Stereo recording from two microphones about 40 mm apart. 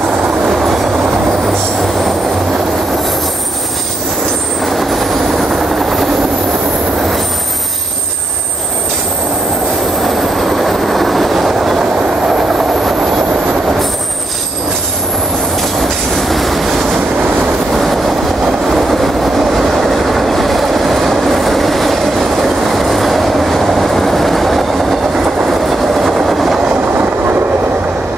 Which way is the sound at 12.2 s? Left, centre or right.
Centre.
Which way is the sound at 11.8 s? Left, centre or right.
Right.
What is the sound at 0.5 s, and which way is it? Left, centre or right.
Train, centre.